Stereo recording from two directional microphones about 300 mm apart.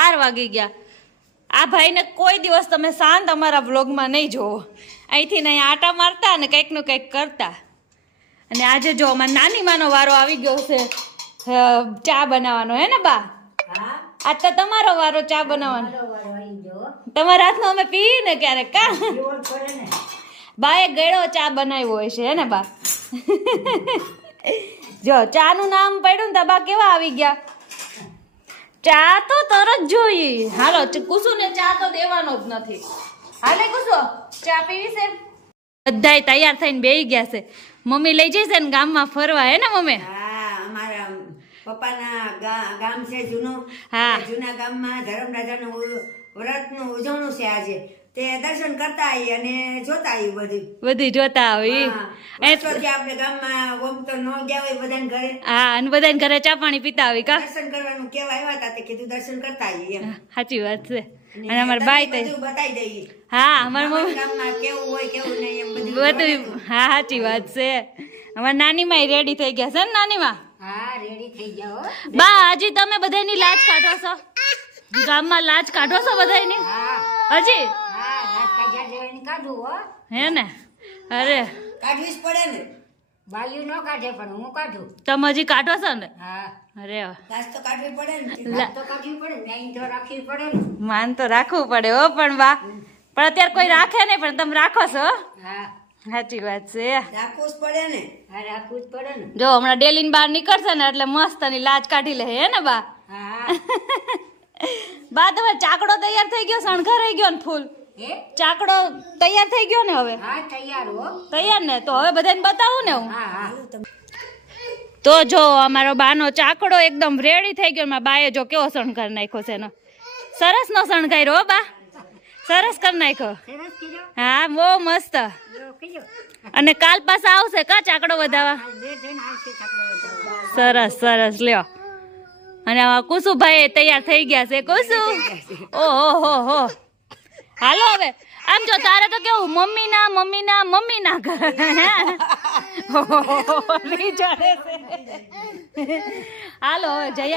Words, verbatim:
ચાર વાગી ગયા. આ ભાઈને કોઈ દિવસ તમે શાંત અમારા વ્લોગમાં નહીં જોવો. અહીંથી નહીં આટા મારતા અને કંઈકનું કંઈક કરતા. અને આજે જો અમારા નાની માનો વારો આવી ગયો છે ચા બનાવવાનો, હે ને બા? આજ તો તમારો વારો ચા બનાવવાનો. તમારા હાથમાં અમે પીએ ને ક્યારેક, કા બાએ ગળો ચા બનાવ્યો હોય છે, હે ને બા? જો ચા નું નામ પડ્યું ને બા કેવા આવી ગયા. ચા તો તરત જોઈએ. હાલો કુસુ ને ચા તો દેવાનો જ નથી. હાલે કુસુ ચા પીવી છે? બધાય તૈયાર થઈને બેહી ગયા છે. મમ્મી લઈ જઈશે ને ગામમાં ફરવા, હે ને મમ્મી? હા, અમારા પપ્પાના ગામ છે જૂનું. હા, જૂના ગામમાં ધર્મરાજાનું વ્રતનું ઉજવણું છે આજે. તે દર્શન કરતા આવી અને જોતા આવી બધું બધું જોતા આવી. આપણે ગામમાં ઓમ તો ન ગયા હોય બધાને ઘરે. હા, અને બધાને ઘરે ચા પાણી પીતા આવી. કા દર્શન કરવાનું કેવા આવ્યા હતા તે કીધું દર્શન કરતા આવી. એમ સાચી વાત છે. અને અમારા બાઈ તો બતાવી દઈએ. હા, અમારા મમ્મી ગામમાં કેવું હોય કેવું નહીં એમ બધું બધું. હા, સાચી વાત છે. અમારા નાની માં રેડી થઈ ગયા છે ને? નાની માં હા રેડી થઈ ગયા. બા હજી તમે બધાની લાજ કાઢો છો? ગામમાં લાજ કાઢો છો બધાની? હજી હે ને? અરે કાઢવી જ પડે ને. બાયું ન કાઢે પણ હું કાઢું. તમે હજી કાઢો છો ને? હા. અરે લાજ તો કાઢવી પડે ને. લાજ તો કાઢવી પડે ને. માન તો રાખવી પડે ને. માન તો રાખવું પડે હો. પણ બા પણ અત્યારે કોઈ રાખે નહીં, પણ તમે રાખો છો? હા, સાચી વાત છે. રાખવું જ પડે ને. હા, રાખવું જ પડે ને. જો હમણાં ડેલી બહાર નીકળશે ને એટલે મસ્ત ની લાજ કાઢી લે, હે ને બા? હા. બા તમે ચાકડો તૈયાર થઈ ગયો, શણગારાઈ ગયો ને ફૂલ? ચાકડો તૈયાર થઈ ગયો ને હવે? હા, તૈયાર હો. તૈયાર ને? તો હવે બધાને બતાવું ને હું. હા હા. તો જો અમારો બાનો ચાકડો એકદમ રેડી થઈ ગયો. મારા બાએ જો કેવો શણગાર નાખ્યો છે એનો. સરસ નો શણગાર્યો હો બા. સરસ કરી નાખ્યો. હા, બહુ મસ્ત. અને કાલ પાછા આવશે કા ચાકડો વધાવા? સરસ સરસ લ્યો. અને કુસુભાઈ તૈયાર થઈ ગયા છે. કુસુ ઓહો હો હો. હાલો હવે આમ જો તારે તો કેવું મમ્મી ના મમ્મી ના મમ્મી ના કરે. હાલો હવે જઈએ.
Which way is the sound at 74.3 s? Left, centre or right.
Left.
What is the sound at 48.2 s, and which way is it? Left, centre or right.
Speech, centre.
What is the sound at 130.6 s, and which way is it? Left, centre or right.
A woman's voice, centre.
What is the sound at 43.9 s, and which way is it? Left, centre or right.
A woman's voice, centre.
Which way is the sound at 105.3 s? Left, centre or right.
Centre.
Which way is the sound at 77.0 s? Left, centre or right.
Left.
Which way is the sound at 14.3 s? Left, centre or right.
Centre.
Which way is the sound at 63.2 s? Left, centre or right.
Centre.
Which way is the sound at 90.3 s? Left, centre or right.
Centre.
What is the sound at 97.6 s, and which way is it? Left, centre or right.
A man's voice, right.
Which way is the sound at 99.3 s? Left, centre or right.
Centre.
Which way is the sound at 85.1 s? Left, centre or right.
Centre.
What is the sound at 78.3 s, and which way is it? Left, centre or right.
Child singing, centre.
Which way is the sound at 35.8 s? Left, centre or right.
Centre.